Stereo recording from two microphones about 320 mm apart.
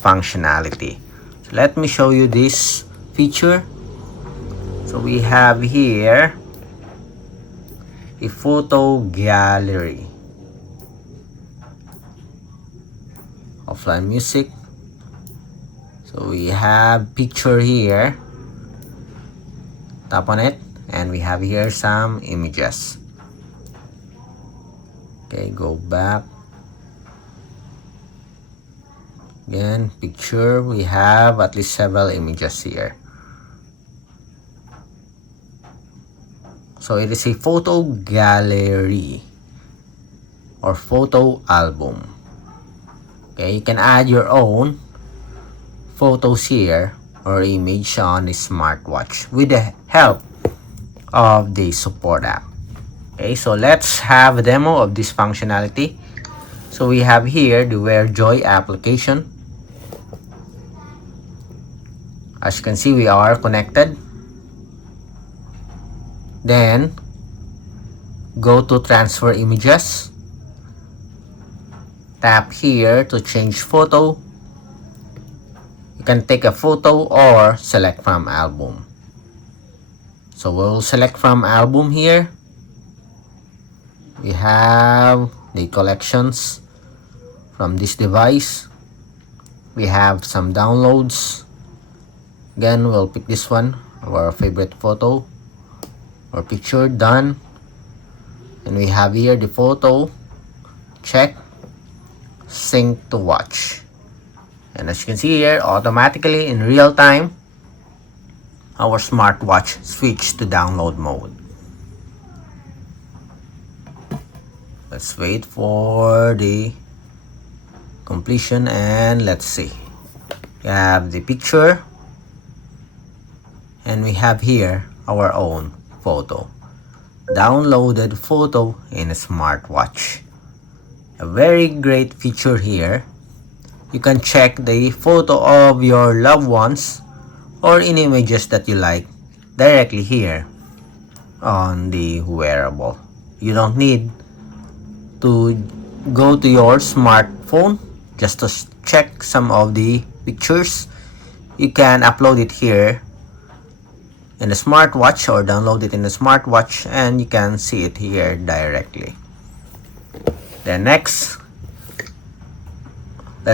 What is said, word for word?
functionality. So let me show you this feature. So we have here a photo gallery, offline music. So we have picture here, tap on it, and we have here some images. Okay, go back again, picture. We have at least several images here. So it is a photo gallery or photo album. Okay, you can add your own photos here or image on a smartwatch with the help of the support app. Okay, so let's have a demo of this functionality. So we have here the WearJoy application. As you can see, we are connected. Then go to transfer images. Tap here to change photo. You can take a photo or select from album. So we'll select from album here. We have the collections from this device. We have some downloads. Again, we'll pick this one, our favorite photo or picture. Done. And we have here the photo. Check. Sync to watch. And as you can see here, automatically in real time, our smartwatch switched to download mode. Let's wait for the completion and let's see. We have the picture and we have here our own photo. Downloaded photo in a smartwatch. A very great feature here. You can check the photo of your loved ones or in images that you like directly here on the wearable. You don't need to go to your smartphone just to check some of the pictures. You can upload it here in the smartwatch or download it in the smartwatch and you can see it here directly. Then next,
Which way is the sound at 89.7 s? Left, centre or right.
Centre.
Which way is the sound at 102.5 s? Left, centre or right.
Centre.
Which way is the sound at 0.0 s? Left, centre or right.
Centre.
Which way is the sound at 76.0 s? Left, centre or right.
Centre.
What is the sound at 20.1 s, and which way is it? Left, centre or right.
Speech, centre.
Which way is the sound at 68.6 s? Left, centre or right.
Centre.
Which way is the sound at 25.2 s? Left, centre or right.
Centre.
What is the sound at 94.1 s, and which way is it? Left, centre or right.
Speech, centre.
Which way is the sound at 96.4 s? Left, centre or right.
Centre.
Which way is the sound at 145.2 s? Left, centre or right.
Centre.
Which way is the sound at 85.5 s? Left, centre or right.
Centre.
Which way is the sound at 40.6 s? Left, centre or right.
Centre.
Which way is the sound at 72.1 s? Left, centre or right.
Centre.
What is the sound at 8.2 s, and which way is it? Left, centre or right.
Speech, centre.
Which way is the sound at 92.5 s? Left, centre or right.
Centre.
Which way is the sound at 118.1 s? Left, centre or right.
Centre.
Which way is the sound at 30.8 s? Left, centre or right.
Centre.